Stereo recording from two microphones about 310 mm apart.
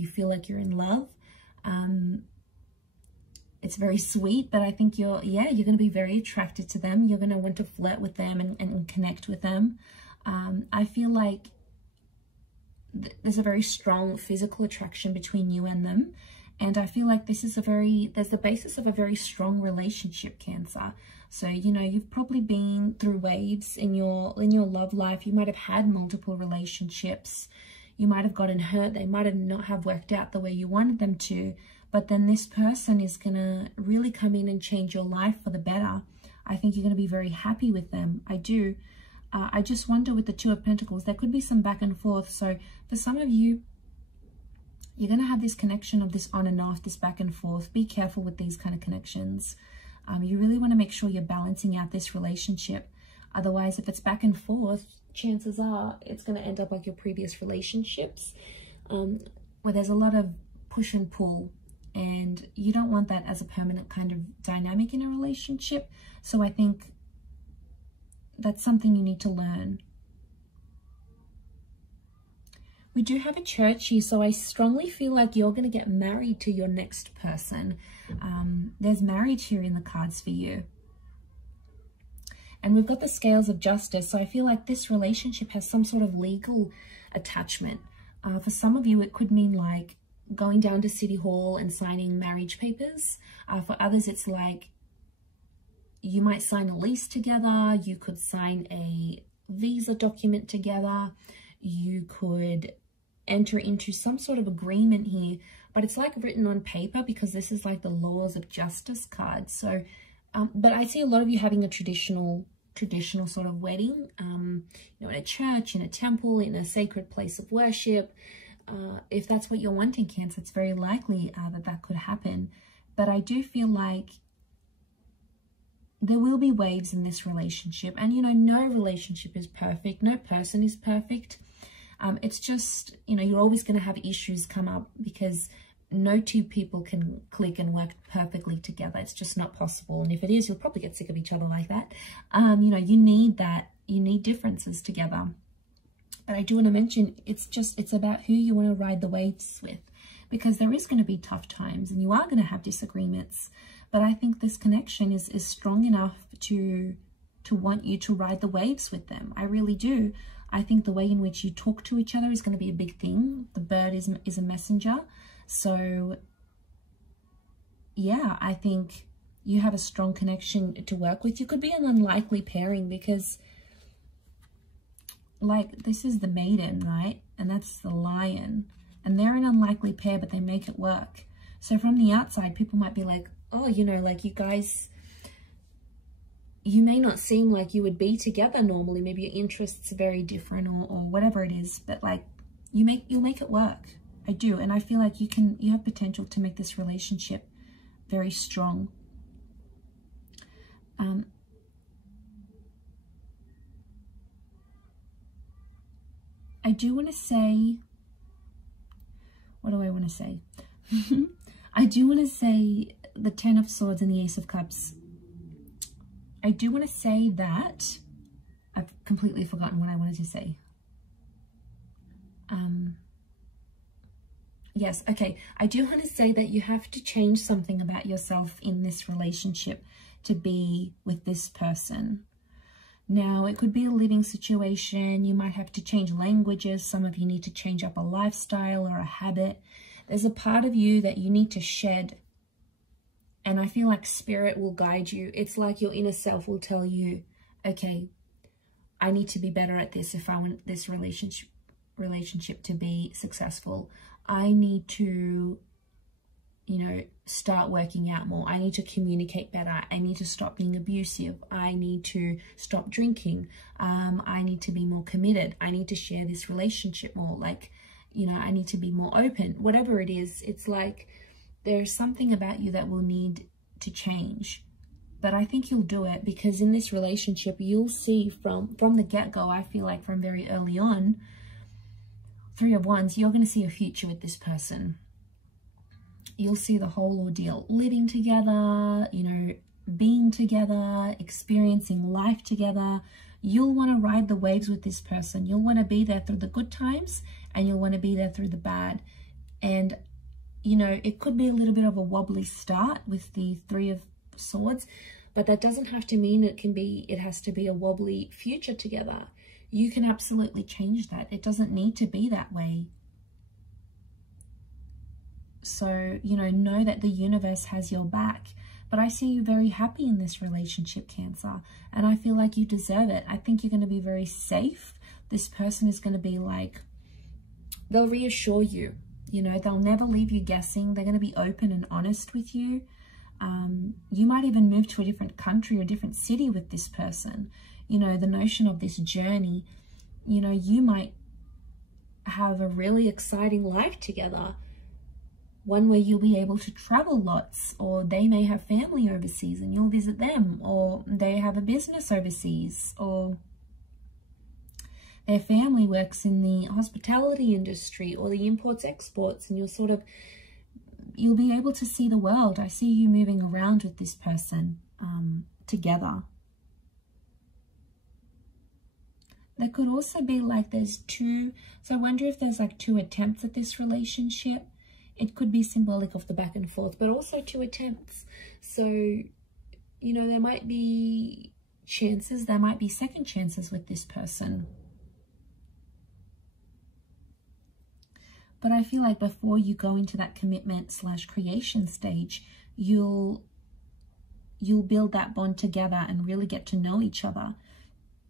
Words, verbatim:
you feel like you're in love. Um, it's very sweet, but I think you're, yeah, you're going to be very attracted to them. You're going to want to flirt with them and, and connect with them. Um, I feel like th there's a very strong physical attraction between you and them. And I feel like this is a very, there's the basis of a very strong relationship, Cancer. So, you know, you've probably been through waves in your, in your love life. You might have had multiple relationships. You might have gotten hurt. They might have not have worked out the way you wanted them to. But then this person is going to really come in and change your life for the better. I think you're going to be very happy with them. I do. Uh, I just wonder with the Two of Pentacles, there could be some back and forth. So for some of you, you're going to have this connection of this on and off, this back and forth. Be careful with these kind of connections. Um, you really want to make sure you're balancing out this relationship. Otherwise, if it's back and forth, chances are it's going to end up like your previous relationships, um, where there's a lot of push and pull. And you don't want that as a permanent kind of dynamic in a relationship. So I think that's something you need to learn. We do have a Church here, so I strongly feel like you're going to get married to your next person. Um, there's marriage here in the cards for you. And we've got the Scales of Justice, so I feel like this relationship has some sort of legal attachment. Uh, for some of you, it could mean like going down to City Hall and signing marriage papers. Uh, for others, it's like you might sign a lease together. You could sign a visa document together. You could enter into some sort of agreement here, but it's like written on paper because this is like the Laws of Justice card. So, um, but I see a lot of you having a traditional, traditional sort of wedding, um, you know, in a church, in a temple, in a sacred place of worship. Uh, if that's what you're wanting, Cancer, it's very likely uh, that that could happen. But I do feel like there will be waves in this relationship. And, you know, no relationship is perfect. No person is perfect. Um, it's just, you know, you're always going to have issues come up because no two people can click and work perfectly together. It's just not possible. And if it is, you'll probably get sick of each other like that. Um, you know, you need that. You need differences together. But I do want to mention, it's just, it's about who you want to ride the waves with, because there is going to be tough times and you are going to have disagreements. But I think this connection is, is strong enough to, to want you to ride the waves with them. I really do. I think the way in which you talk to each other is going to be a big thing. The bird is, is a messenger. So, yeah, I think you have a strong connection to work with. You could be an unlikely pairing because, like, this is the Maiden, right? And that's the Lion. And they're an unlikely pair, but they make it work. So from the outside, people might be like, oh, you know, like you guys, you may not seem like you would be together normally. Maybe your interests are very different or, or whatever it is. But like, you make, you'll make it work. I do. And I feel like you can, you have potential to make this relationship very strong. Um, I do want to say, what do I want to say? I do want to say the Ten of Swords and the Ace of Cups. I do want to say that I've completely forgotten what I wanted to say. Um, yes, okay. I do want to say that you have to change something about yourself in this relationship to be with this person. Now, it could be a living situation. You might have to change languages. Some of you need to change up a lifestyle or a habit. There's a part of you that you need to shed. And I feel like spirit will guide you. It's like your inner self will tell you, okay, I need to be better at this if I want this relationship relationship to be successful. I need to, you know, start working out more. I need to communicate better. I need to stop being abusive. I need to stop drinking. Um, I need to be more committed. I need to share this relationship more. Like, you know, I need to be more open. Whatever it is, it's like there's something about you that will need to change. But I think you'll do it, because in this relationship, you'll see from, from the get-go, I feel like from very early on, Three of Wands, you're going to see a future with this person. You'll see the whole ordeal, living together, you know, being together, experiencing life together. You'll want to ride the waves with this person. You'll want to be there through the good times, and you'll want to be there through the bad. And, you know, it could be a little bit of a wobbly start with the Three of Swords, but that doesn't have to mean it can be, it has to be a wobbly future together. You can absolutely change that. It doesn't need to be that way. So, you know, know that the universe has your back. But I see you very happy in this relationship, Cancer. And I feel like you deserve it. I think you're going to be very safe. This person is going to be like, they'll reassure you. You know, they'll never leave you guessing. They're going to be open and honest with you. Um, you might even move to a different country or a different city with this person. You know, the notion of this journey, you know, you might have a really exciting life together. One where you'll be able to travel lots, or they may have family overseas and you'll visit them, or they have a business overseas, or their family works in the hospitality industry or the imports exports, and you'll sort of, you'll be able to see the world. I see you moving around with this person um, together. There could also be like there's two, so I wonder if there's like two attempts at this relationship. It could be symbolic of the back and forth, but also two attempts. So, you know, there might be chances, there might be second chances with this person. But I feel like before you go into that commitment slash creation stage, you'll, you'll build that bond together and really get to know each other.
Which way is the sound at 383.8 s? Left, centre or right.
Right.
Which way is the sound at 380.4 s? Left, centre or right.
Right.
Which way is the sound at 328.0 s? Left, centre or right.
Centre.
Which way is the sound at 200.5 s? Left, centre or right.
Centre.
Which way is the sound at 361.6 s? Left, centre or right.
Centre.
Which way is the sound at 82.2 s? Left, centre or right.
Centre.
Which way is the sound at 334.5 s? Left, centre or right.
Centre.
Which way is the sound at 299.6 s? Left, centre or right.
Centre.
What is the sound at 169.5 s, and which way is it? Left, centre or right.
Speech, centre.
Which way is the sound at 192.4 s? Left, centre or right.
Centre.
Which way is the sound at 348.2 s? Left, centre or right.
Right.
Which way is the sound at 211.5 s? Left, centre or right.
Centre.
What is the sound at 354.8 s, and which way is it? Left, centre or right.
Speech, centre.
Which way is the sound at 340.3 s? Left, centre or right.
Centre.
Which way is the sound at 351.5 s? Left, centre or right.
Right.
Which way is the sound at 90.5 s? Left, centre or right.
Right.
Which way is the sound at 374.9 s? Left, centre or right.
Centre.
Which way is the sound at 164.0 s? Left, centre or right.
Centre.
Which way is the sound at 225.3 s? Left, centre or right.
Right.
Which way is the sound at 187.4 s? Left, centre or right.
Right.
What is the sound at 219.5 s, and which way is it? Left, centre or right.
A woman's voice, right.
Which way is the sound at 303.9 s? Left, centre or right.
Right.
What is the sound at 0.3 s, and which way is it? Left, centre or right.
Speech, right.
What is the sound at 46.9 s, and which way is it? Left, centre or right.
Speech, centre.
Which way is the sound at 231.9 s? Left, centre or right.
Centre.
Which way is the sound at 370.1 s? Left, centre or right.
Centre.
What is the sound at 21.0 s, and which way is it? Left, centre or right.
Speech, right.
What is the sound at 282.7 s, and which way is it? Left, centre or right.
Speech, centre.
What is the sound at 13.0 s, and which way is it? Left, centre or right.
Speech, right.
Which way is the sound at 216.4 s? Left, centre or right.
Centre.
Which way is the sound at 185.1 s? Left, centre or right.
Right.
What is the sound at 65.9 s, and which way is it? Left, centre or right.
A woman's voice, centre.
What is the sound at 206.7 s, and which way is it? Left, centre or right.
Speech, centre.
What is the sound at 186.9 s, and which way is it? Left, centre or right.
Speech, right.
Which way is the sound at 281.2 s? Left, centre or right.
Right.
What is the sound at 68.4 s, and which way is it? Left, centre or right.
Speech, centre.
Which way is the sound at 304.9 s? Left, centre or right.
Right.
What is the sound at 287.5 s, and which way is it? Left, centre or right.
Speech, right.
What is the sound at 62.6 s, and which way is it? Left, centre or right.
Speech, right.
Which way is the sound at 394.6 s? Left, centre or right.
Centre.